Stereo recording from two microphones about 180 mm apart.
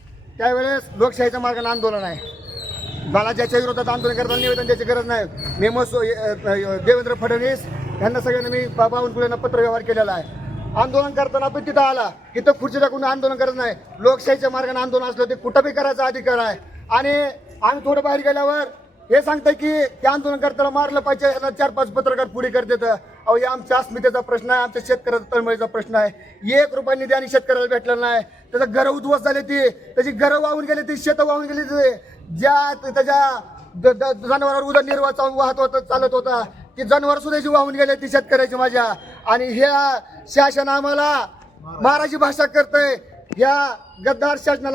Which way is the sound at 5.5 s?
Centre (ahead or behind).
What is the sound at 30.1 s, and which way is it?
A man's voice, centre (ahead or behind).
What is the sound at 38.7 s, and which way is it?
Speech, 10° left (ahead or behind).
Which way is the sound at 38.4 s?
10° right (ahead or behind).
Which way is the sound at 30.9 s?
15° left (ahead or behind).